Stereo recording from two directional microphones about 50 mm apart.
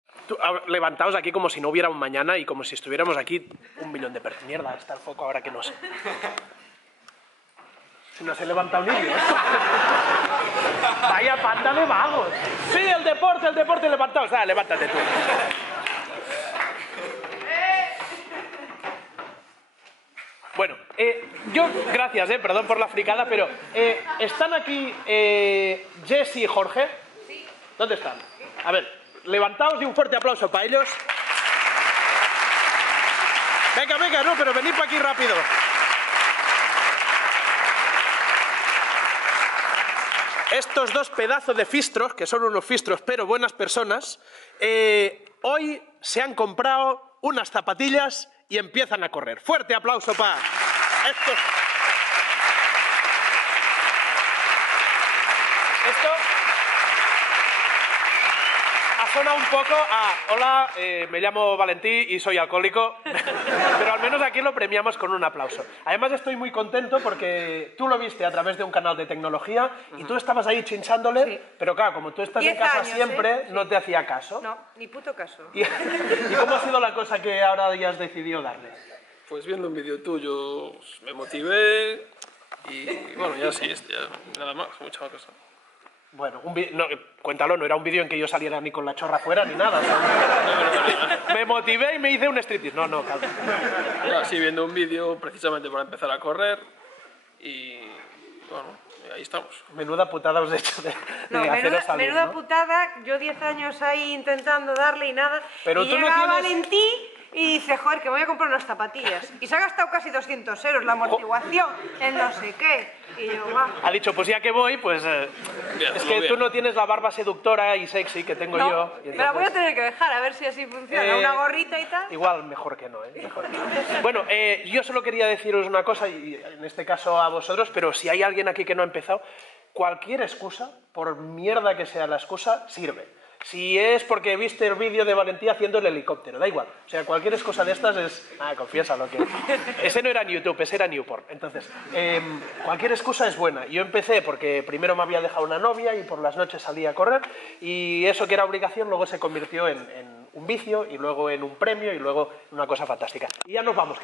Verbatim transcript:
Tú, a, levantaos aquí como si no hubiera un mañana y como si estuviéramos aquí un millón de personas. Mierda, está el foco ahora que no sé. Si no se levanta un niño. Vaya panda de vagos. Sí, el deporte, el deporte, levantaos. Ah, levántate tú. Bueno, eh, yo, gracias, eh, perdón por la fricada, pero eh, ¿están aquí eh, Jess y Jorge? Sí. ¿Dónde están? A ver, levantaos y un fuerte aplauso para ellos. Venga, venga, no, pero venid para aquí rápido. Estos dos pedazos de fistros, que son unos fistros pero buenas personas, eh, hoy se han comprado unas zapatillas y empiezan a correr. Fuerte aplauso para estos. Esto ha sonado un poco a hola, eh, me llamo Valentí y soy alcohólico, pero al menos aquí lo premiamos con un aplauso. Además estoy muy contento porque tú lo viste a través de un canal de tecnología y tú estabas ahí chinchándole, sí. Pero claro, como tú estás en casa años, siempre, ¿eh? No te hacía caso. No, ni puto caso. ¿Y, ¿Y cómo ha sido la cosa que ahora ya has decidido darle? Pues viendo un vídeo tuyo me motivé y bueno, ya sí, ya, nada más, mucha cosa. Bueno, un no, cuéntalo, no era un vídeo en que yo saliera ni con la chorra fuera ni nada. O sea, no, no, no, no. Me motivé y me hice un striptease. No, no, calma. Ya, sí, viendo un vídeo precisamente para empezar a correr y bueno, ahí estamos. Menuda putada os he hecho de, de no, haceros menuda, salir, menuda ¿no? putada, yo diez años ahí intentando darle y nada. Pero y tú llega no tienes... Valentí y dice, joder, que me voy a comprar unas zapatillas. Y se ha gastado casi doscientos euros la amortiguación, el no sé qué. Y yo, va. Ha dicho, pues ya que voy, pues... Eh, bien, es que bien. Tú no tienes la barba seductora y sexy que tengo no, yo. Y entonces... Me la voy a tener que dejar, a ver si así funciona. Eh, una gorrita y tal. Igual mejor que no, ¿eh? Mejor que no. Bueno, eh, yo solo quería deciros una cosa, y en este caso a vosotros, pero si hay alguien aquí que no ha empezado, cualquier excusa, por mierda que sea la excusa, sirve. Si es porque viste el vídeo de Valentí haciendo el helicóptero, da igual. O sea, cualquier excusa de estas es... Ah, confiésalo que... Ese no era en YouTube, ese era en Newport. Entonces, eh, cualquier excusa es buena. Yo empecé porque primero me había dejado una novia y por las noches salía a correr y eso que era obligación luego se convirtió en, en un vicio y luego en un premio y luego en una cosa fantástica. Y ya nos vamos.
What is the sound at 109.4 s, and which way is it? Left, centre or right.
Speech, centre.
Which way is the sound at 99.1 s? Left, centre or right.
Centre.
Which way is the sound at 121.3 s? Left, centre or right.
Centre.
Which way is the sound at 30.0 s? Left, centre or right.
Left.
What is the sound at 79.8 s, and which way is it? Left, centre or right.
Speech, centre.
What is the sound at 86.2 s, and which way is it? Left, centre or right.
A man's voice, left.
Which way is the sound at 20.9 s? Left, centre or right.
Centre.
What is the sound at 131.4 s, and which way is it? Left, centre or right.
A man's voice, centre.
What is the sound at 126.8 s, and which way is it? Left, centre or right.
A man's voice, left.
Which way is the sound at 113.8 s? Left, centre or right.
Left.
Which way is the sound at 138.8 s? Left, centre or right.
Left.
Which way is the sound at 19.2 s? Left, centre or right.
Left.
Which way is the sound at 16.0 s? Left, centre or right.
Centre.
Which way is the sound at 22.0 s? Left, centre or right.
Centre.